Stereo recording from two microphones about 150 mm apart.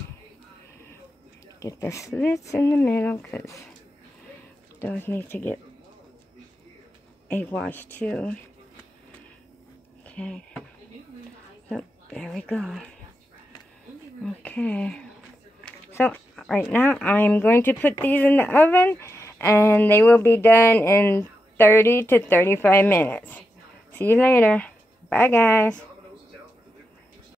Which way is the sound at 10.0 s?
10° left (ahead or behind).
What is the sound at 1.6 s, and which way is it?
Speech, 20° left (ahead or behind).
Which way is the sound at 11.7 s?
5° left (ahead or behind).